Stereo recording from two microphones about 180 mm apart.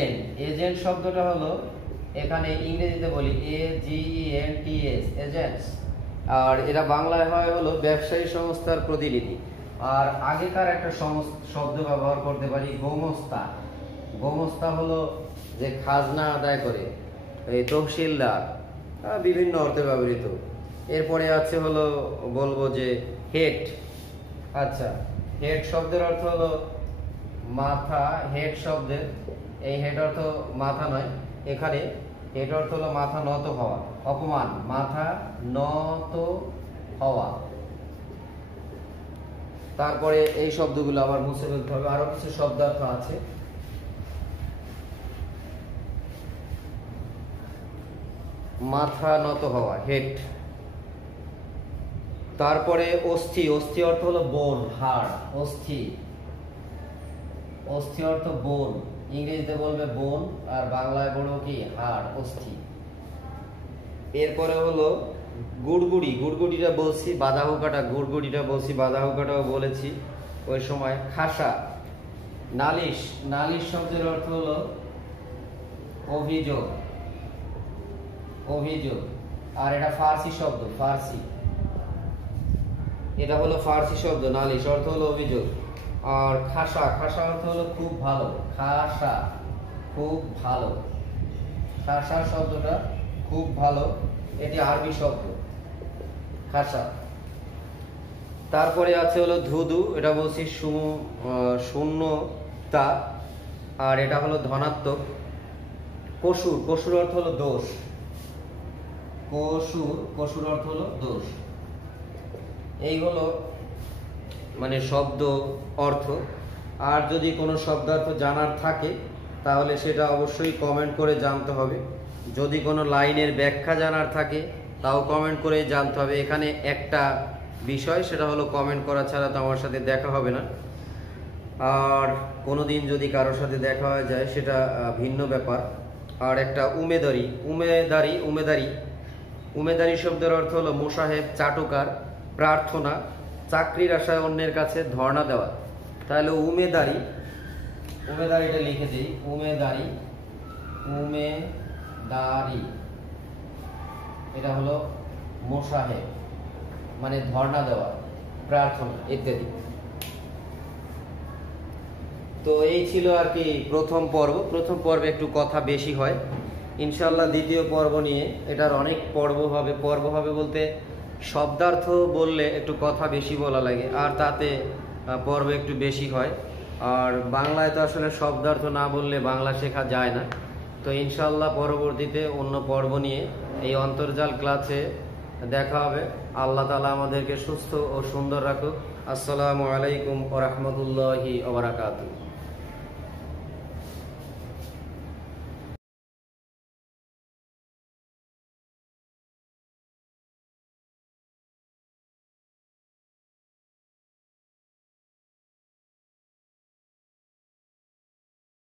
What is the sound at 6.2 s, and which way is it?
A man's voice, centre (ahead or behind).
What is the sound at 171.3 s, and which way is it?
A man's voice, centre (ahead or behind).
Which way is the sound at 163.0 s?
40° right (ahead or behind).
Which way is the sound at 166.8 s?
10° left (ahead or behind).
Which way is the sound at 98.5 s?
10° right (ahead or behind).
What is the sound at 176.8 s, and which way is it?
Speech, 10° left (ahead or behind).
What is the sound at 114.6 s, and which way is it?
A man's voice, centre (ahead or behind).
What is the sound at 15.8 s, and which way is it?
A man's voice, 20° left (ahead or behind).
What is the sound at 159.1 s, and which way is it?
A man's voice, 35° right (ahead or behind).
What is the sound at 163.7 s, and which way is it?
Speech, 15° right (ahead or behind).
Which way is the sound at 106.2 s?
10° left (ahead or behind).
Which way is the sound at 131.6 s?
10° left (ahead or behind).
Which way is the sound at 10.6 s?
10° left (ahead or behind).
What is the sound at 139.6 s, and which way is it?
A man's voice, 5° right (ahead or behind).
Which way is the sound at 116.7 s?
20° left (ahead or behind).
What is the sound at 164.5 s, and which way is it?
A man's voice, 5° left (ahead or behind).